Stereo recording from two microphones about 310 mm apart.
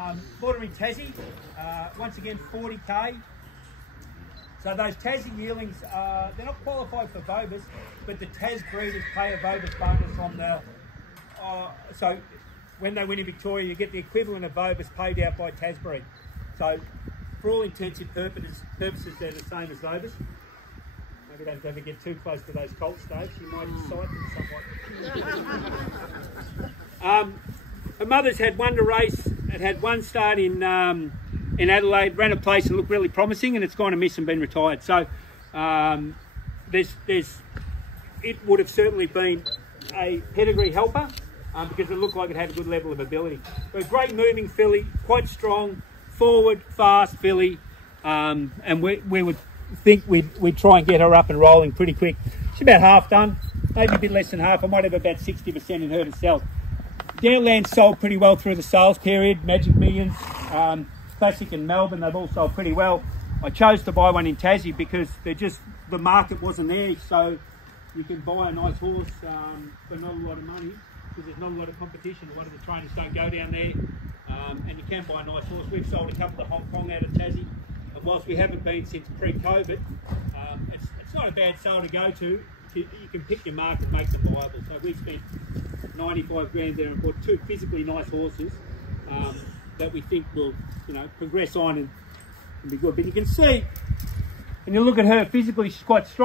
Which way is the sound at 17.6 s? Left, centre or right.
Centre.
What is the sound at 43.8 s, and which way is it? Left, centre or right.
Speech, centre.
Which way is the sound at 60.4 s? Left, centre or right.
Centre.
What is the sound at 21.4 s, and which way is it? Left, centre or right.
Speech, left.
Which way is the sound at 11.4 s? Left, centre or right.
Centre.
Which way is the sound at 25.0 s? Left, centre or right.
Left.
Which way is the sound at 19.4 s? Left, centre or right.
Centre.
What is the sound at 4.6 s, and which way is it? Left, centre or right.
Speech, centre.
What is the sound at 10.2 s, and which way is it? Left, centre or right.
Speech, left.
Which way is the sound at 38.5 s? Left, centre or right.
Centre.